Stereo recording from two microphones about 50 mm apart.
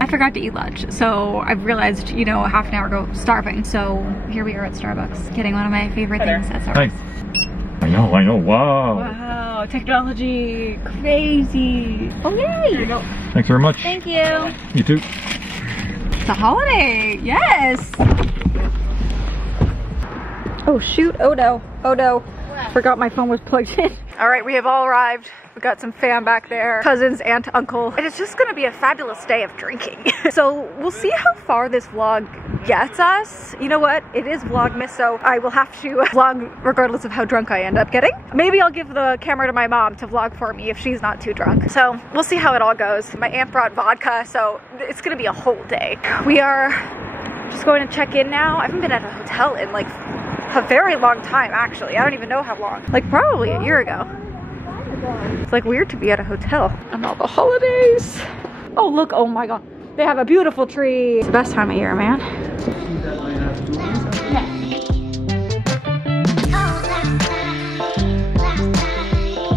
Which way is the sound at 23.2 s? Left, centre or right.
Right.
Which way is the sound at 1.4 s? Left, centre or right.
Centre.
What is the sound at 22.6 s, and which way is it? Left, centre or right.
Speech, right.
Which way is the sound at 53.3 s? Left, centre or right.
Left.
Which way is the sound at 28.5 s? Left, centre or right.
Left.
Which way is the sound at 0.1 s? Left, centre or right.
Centre.